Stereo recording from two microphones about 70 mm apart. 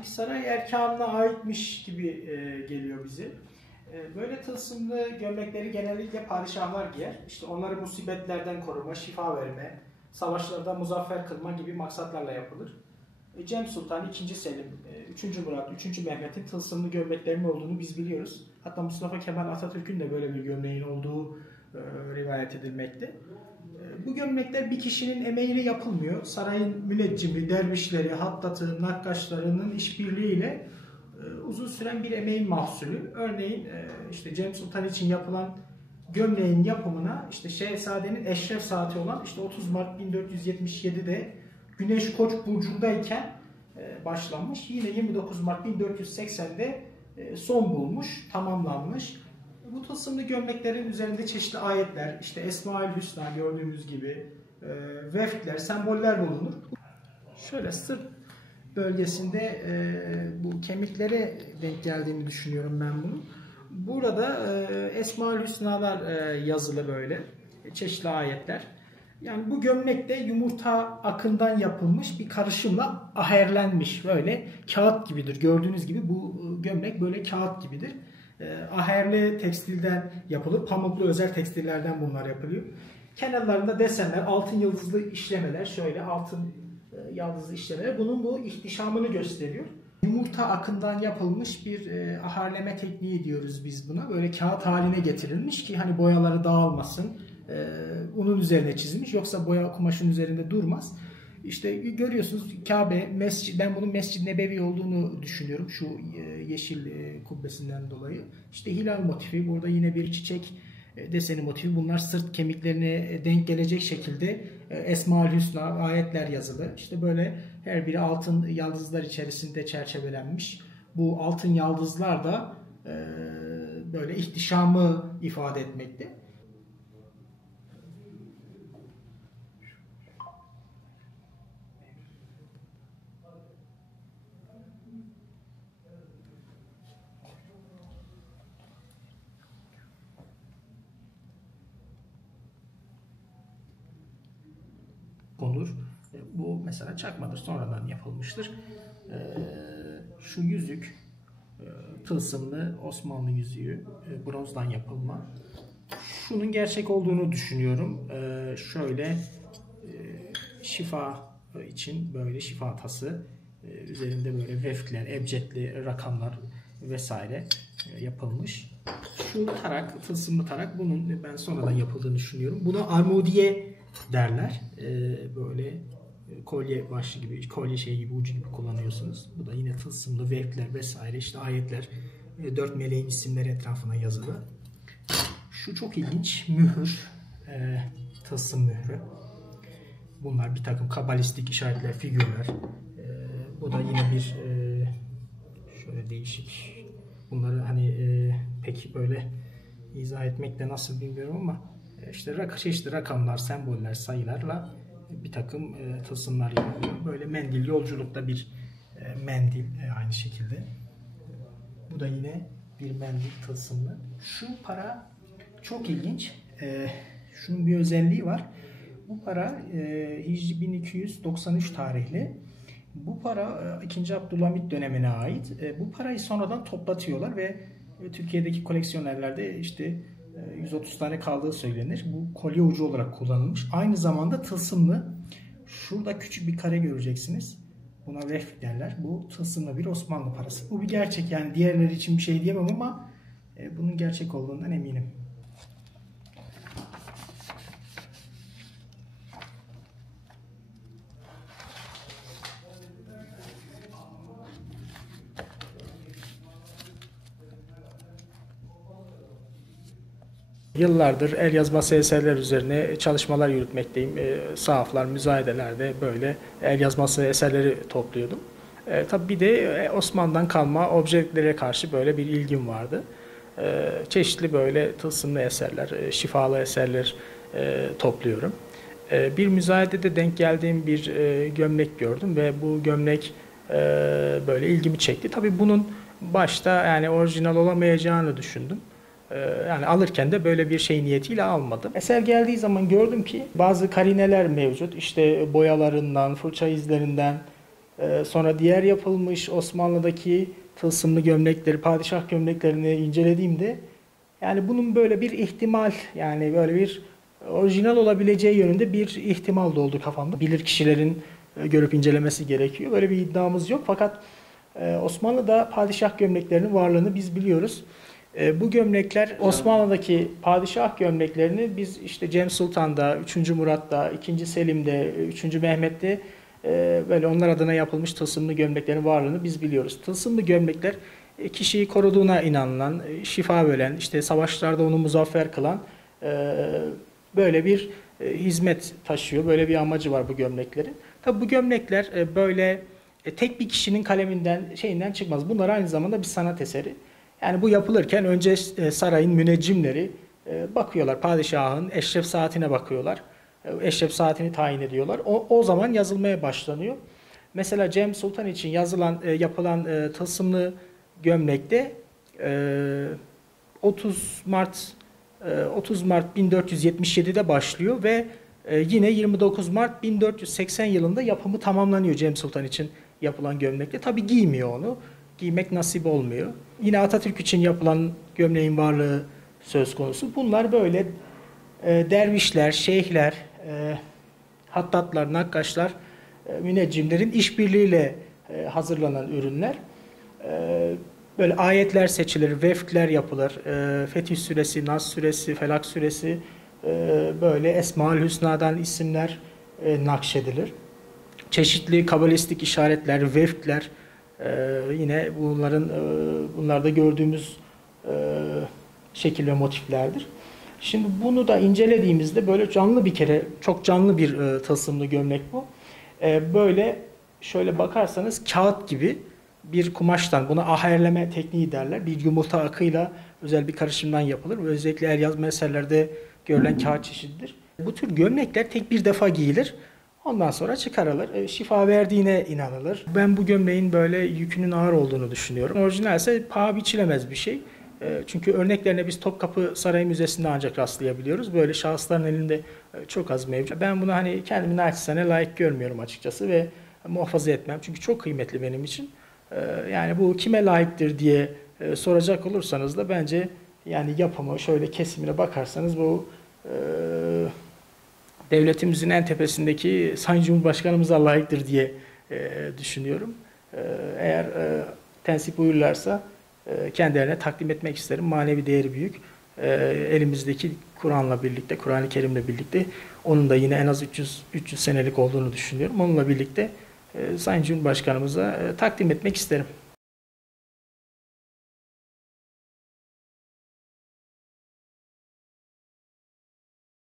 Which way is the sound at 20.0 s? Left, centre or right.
Left.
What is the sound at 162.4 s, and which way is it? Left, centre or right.
A man's voice, centre.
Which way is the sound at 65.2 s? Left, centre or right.
Left.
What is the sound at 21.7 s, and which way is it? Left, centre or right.
Speech, left.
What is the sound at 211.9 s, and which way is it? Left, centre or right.
Speech, right.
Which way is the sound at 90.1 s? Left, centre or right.
Left.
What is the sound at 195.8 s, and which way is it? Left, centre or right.
Speech, right.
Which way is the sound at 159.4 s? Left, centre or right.
Centre.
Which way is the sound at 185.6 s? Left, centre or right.
Right.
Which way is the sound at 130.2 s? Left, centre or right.
Left.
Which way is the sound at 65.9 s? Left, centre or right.
Left.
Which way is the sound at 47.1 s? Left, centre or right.
Left.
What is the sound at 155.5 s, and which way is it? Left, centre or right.
Mechanisms, centre.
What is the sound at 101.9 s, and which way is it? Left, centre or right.
Speech, left.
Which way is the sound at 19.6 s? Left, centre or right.
Left.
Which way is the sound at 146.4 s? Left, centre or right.
Right.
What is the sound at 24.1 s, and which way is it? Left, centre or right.
A man's voice, left.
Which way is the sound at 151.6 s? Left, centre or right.
Right.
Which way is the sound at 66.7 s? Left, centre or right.
Left.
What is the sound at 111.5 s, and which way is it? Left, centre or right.
Speech, left.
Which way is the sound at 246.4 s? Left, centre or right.
Centre.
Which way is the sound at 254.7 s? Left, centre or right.
Centre.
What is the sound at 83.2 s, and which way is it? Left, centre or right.
A man's voice, left.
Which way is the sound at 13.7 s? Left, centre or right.
Left.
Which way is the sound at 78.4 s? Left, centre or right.
Left.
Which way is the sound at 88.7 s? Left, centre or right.
Left.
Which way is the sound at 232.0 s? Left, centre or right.
Right.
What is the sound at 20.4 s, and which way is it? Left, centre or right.
Mantra, left.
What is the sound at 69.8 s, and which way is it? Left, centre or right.
Speech, left.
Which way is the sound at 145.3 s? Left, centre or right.
Right.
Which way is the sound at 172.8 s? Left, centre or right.
Right.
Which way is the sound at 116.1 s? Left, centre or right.
Left.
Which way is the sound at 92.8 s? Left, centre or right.
Left.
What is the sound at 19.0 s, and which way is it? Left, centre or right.
Mantra, left.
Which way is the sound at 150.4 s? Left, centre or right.
Right.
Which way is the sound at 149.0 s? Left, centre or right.
Right.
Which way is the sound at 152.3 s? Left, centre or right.
Right.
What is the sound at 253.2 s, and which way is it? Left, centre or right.
Music, centre.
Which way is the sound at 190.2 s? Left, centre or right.
Right.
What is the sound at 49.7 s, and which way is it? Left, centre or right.
Speech, left.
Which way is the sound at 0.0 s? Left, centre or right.
Left.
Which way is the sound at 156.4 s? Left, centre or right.
Centre.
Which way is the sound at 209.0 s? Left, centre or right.
Right.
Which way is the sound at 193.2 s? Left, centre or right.
Right.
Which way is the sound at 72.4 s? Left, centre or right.
Left.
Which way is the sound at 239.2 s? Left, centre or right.
Right.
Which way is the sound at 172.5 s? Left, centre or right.
Centre.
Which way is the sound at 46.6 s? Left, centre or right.
Left.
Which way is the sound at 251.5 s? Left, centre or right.
Centre.